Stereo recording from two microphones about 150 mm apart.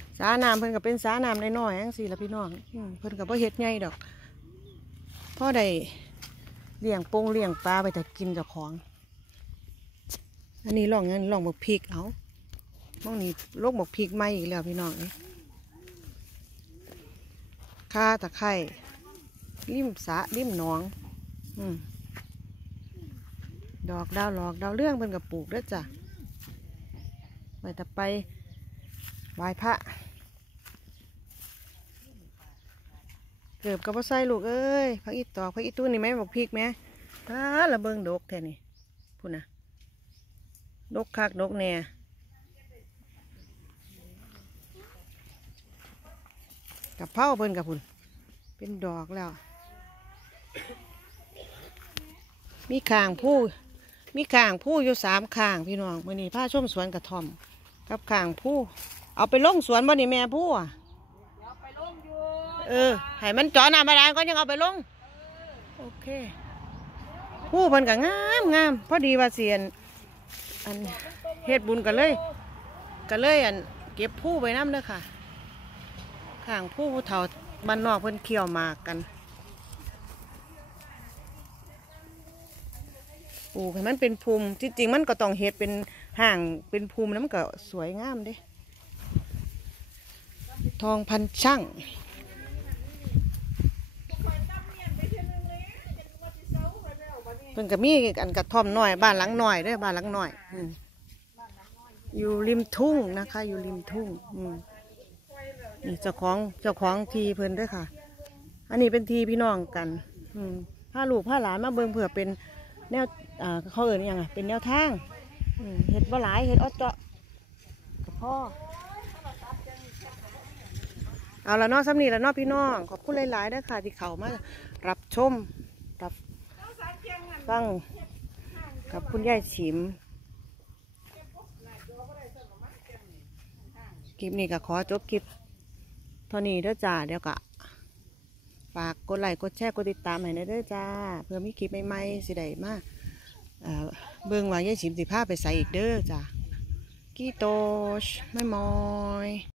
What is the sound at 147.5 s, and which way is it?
Music, 20° right (ahead or behind).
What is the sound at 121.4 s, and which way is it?
Speech, 10° left (ahead or behind).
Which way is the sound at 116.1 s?
40° left (ahead or behind).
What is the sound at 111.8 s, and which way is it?
Speech, 25° left (ahead or behind).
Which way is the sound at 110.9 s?
30° left (ahead or behind).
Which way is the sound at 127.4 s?
20° left (ahead or behind).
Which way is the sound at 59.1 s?
45° left (ahead or behind).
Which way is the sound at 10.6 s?
40° right (ahead or behind).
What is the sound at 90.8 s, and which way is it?
A woman's voice, 30° left (ahead or behind).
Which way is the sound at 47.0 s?
25° left (ahead or behind).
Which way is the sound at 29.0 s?
35° left (ahead or behind).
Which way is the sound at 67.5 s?
25° left (ahead or behind).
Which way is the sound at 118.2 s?
25° left (ahead or behind).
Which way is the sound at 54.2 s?
Centre (ahead or behind).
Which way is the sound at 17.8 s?
25° left (ahead or behind).